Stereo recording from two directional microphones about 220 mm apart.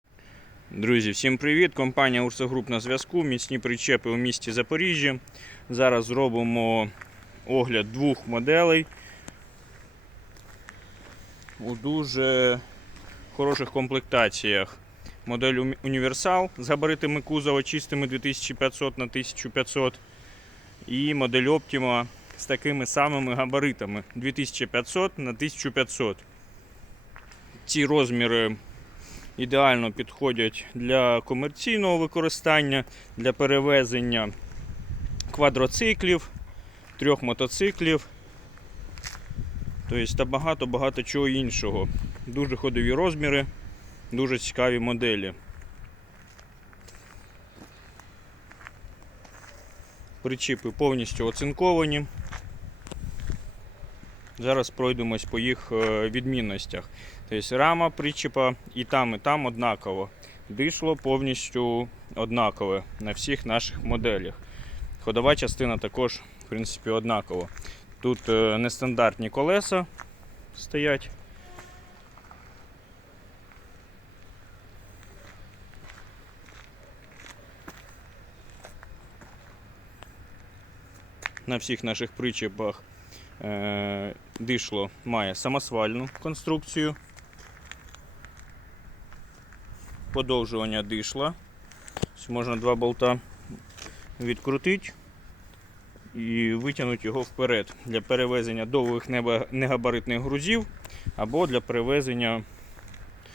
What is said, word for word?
Друзі, всім привіт! Компанія Ursa Group на зв'язку. Міцні причепи у місті Запоріжжя. Зараз зробимо огляд двох моделей у дуже хороших комплектаціях. Модель Універсал з габаритами кузова чистими дві тисячі п'ятсот на тисячу п'ятсот і модель Optima з такими самими габаритами дві тисячі п'ятсот на тисячу п'ятсот. Ці розміри ідеально підходять для комерційного використання, для перевезення квадроциклів, трьох мотоциклів, тобто та багато-багато чого іншого. Дуже ходові розміри, дуже цікаві моделі. Причіпи повністю оцинковані. Зараз пройдемось по їх відмінностях. Тобто рама причіпа і там, і там однаково. Дишло повністю однакове на всіх наших моделях. Ходова частина також, в принципі, однакова. Тут нестандартні колеса стоять. На всіх наших причіпах дишло має самосвальну конструкцію, подовжування дишла. Можна два болта відкрутити і витягнути його вперед для перевезення довгих негабаритних грузів або для перевезення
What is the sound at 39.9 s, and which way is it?
Speech, centre (ahead or behind).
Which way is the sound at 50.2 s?
Centre (ahead or behind).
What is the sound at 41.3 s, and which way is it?
Speech, 5° left (ahead or behind).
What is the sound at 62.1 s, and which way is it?
Speech, 5° right (ahead or behind).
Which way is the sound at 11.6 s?
20° right (ahead or behind).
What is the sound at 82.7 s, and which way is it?
Speech, 5° right (ahead or behind).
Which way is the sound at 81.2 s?
5° right (ahead or behind).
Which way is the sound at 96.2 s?
5° left (ahead or behind).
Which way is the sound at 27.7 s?
Centre (ahead or behind).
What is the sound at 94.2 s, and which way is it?
Speech, centre (ahead or behind).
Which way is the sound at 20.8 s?
Centre (ahead or behind).